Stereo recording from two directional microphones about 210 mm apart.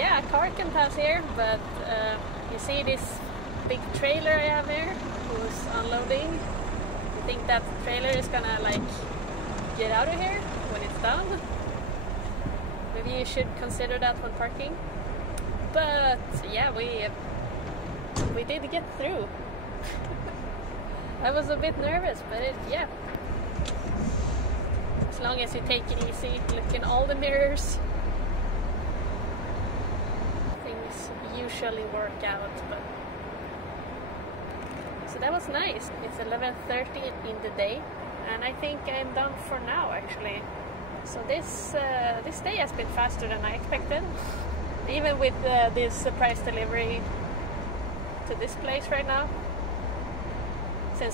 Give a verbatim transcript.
Yeah, a car can pass here, but uh, you see this big trailer I have here who's unloading. You think that trailer is gonna like get out of here when it's done? Maybe you should consider that when parking. But yeah, we we did get through. I was a bit nervous, but it, yeah. As long as you take it easy, look in all the mirrors, things usually work out. But so that was nice. It's eleven thirty in the day, and I think I'm done for now actually. So this uh, this day has been faster than I expected, even with uh, this surprise delivery to this place right now.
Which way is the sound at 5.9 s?
45° right (ahead or behind).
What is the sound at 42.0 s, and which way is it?
Speech, 40° right (ahead or behind).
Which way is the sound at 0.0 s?
50° right (ahead or behind).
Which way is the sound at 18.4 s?
45° right (ahead or behind).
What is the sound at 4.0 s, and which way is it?
Speech, 55° right (ahead or behind).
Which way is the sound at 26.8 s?
50° right (ahead or behind).